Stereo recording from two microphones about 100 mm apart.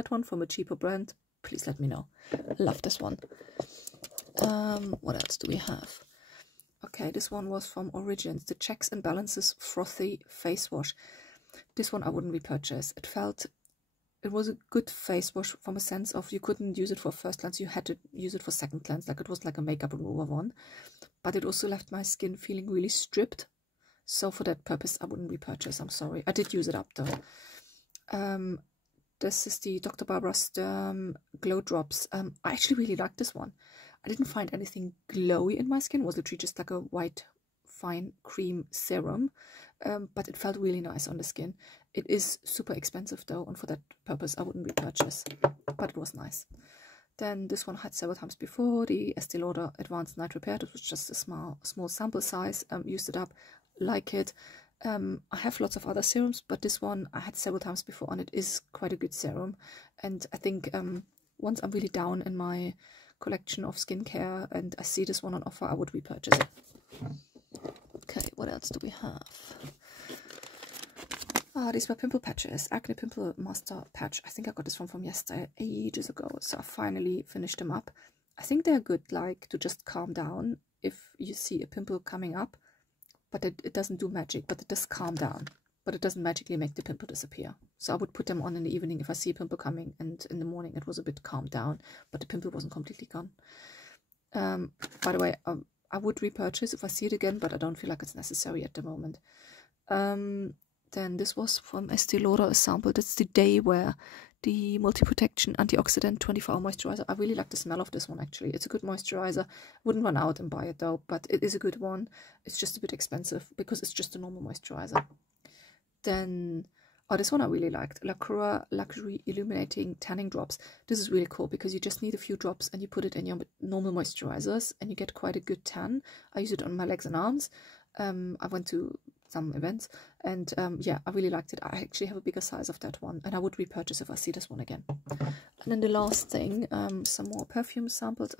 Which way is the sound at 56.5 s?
40° left (ahead or behind).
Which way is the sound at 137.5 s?
25° left (ahead or behind).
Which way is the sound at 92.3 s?
40° left (ahead or behind).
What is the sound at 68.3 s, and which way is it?
Speech, 40° left (ahead or behind).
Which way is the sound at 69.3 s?
45° left (ahead or behind).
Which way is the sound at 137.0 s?
35° left (ahead or behind).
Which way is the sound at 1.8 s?
70° left (ahead or behind).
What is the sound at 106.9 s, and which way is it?
Speech, 45° left (ahead or behind).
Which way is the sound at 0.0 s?
25° left (ahead or behind).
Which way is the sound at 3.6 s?
30° left (ahead or behind).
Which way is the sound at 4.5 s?
50° left (ahead or behind).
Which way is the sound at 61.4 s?
55° left (ahead or behind).